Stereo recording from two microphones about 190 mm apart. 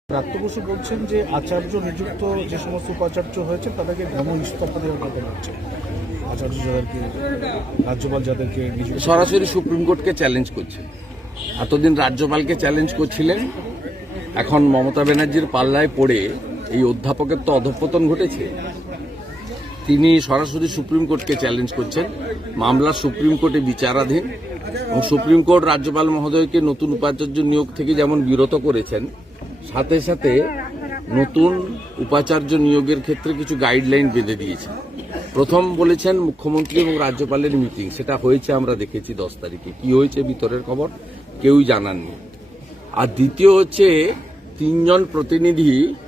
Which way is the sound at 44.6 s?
30° right (ahead or behind).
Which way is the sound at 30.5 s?
45° left (ahead or behind).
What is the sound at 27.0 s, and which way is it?
A man's voice, 25° right (ahead or behind).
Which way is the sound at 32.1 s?
25° right (ahead or behind).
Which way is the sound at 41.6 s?
30° right (ahead or behind).